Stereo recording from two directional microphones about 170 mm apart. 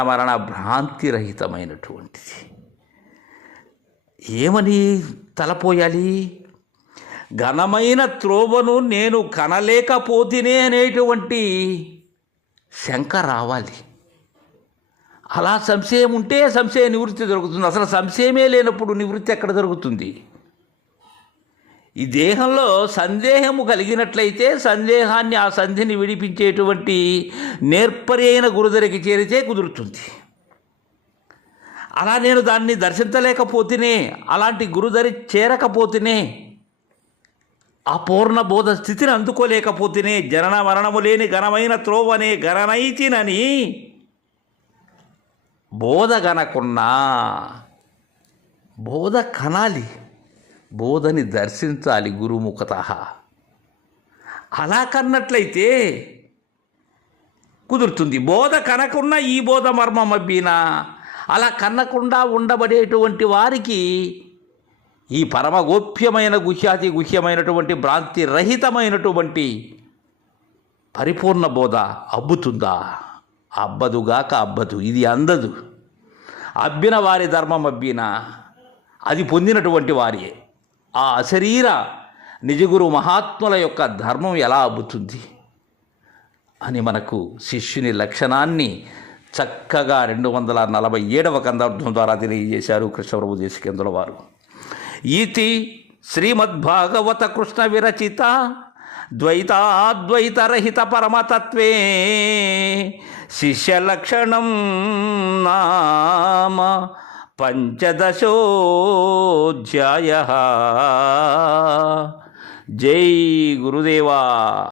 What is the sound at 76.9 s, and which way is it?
A man's voice, 35° left (ahead or behind).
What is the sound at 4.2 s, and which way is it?
A man's voice, 35° left (ahead or behind).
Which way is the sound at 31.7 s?
45° left (ahead or behind).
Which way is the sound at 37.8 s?
35° left (ahead or behind).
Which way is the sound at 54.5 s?
55° left (ahead or behind).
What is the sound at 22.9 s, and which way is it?
A man's voice, 40° left (ahead or behind).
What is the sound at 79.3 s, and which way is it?
A man's voice, 35° left (ahead or behind).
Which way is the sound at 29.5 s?
45° left (ahead or behind).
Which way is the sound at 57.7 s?
60° left (ahead or behind).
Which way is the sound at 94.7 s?
55° left (ahead or behind).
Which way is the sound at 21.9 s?
35° left (ahead or behind).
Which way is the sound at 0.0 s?
15° left (ahead or behind).